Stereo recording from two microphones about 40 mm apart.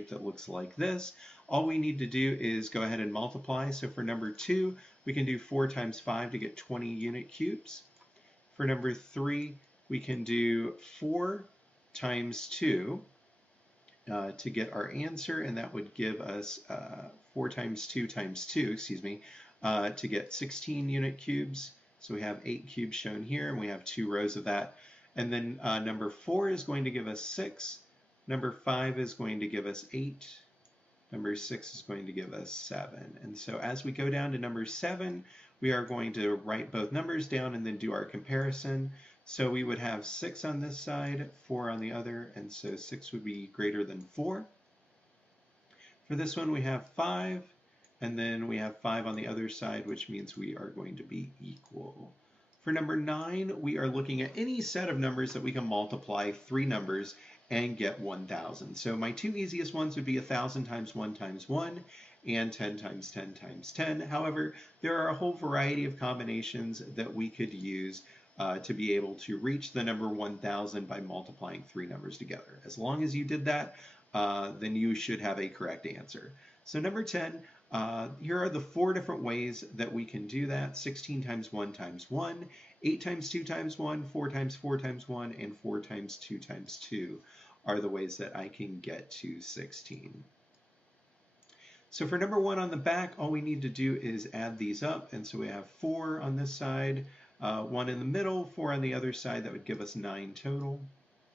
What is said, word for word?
that looks like this. All we need to do is go ahead and multiply. So for number two, we can do four times five to get twenty unit cubes. For number three, we can do four times two uh, to get our answer, and that would give us uh, four times two times two, excuse me, uh, to get sixteen unit cubes. So we have eight cubes shown here, and we have two rows of that. And then uh, number four is going to give us six. Number five is going to give us eight. Number six is going to give us seven. And so as we go down to number seven, we are going to write both numbers down and then do our comparison. So we would have six on this side, four on the other, and so six would be greater than four. For this one, we have five, and then we have five on the other side, which means we are going to be equal. For number nine, we are looking at any set of numbers that we can multiply three numbers and get one thousand. So my two easiest ones would be one thousand times one times one and ten times ten times ten. However, there are a whole variety of combinations that we could use uh, to be able to reach the number one thousand by multiplying three numbers together. As long as you did that, uh, then you should have a correct answer. So number ten, uh, here are the four different ways that we can do that. sixteen times one times one, eight times two times one, four times four times one, and four times two times two are the ways that I can get to sixteen. So for number one on the back, all we need to do is add these up. And so we have four on this side, uh, one in the middle, four on the other side. That would give us nine total.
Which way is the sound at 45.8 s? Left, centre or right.
Centre.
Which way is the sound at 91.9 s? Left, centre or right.
Centre.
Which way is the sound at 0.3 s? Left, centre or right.
Left.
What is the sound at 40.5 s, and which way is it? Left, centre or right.
Speech, left.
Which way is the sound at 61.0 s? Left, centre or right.
Centre.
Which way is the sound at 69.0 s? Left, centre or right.
Left.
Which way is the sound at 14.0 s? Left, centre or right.
Centre.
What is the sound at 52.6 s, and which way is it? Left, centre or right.
Speech, centre.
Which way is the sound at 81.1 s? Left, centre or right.
Centre.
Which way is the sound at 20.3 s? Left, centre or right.
Centre.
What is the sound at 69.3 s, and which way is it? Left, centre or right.
Speech, centre.